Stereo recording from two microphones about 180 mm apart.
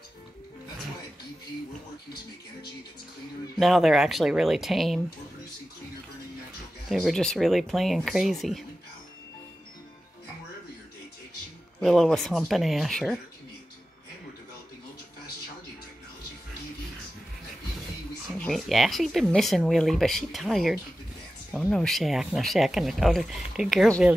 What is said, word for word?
That's why at B P we're working to make energy that's cleaner. Now they're actually really tame. We're producing cleaner burning natural gas. They were just really playing crazy. And wherever your day takes you, Willow was humping Asher. Yeah, she's been missing Willie, but she's tired. Oh no, Shaq. No, Shaq. And oh, good girl, Willie.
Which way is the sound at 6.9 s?
Centre (ahead or behind).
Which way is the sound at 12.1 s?
Centre (ahead or behind).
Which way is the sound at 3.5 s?
Centre (ahead or behind).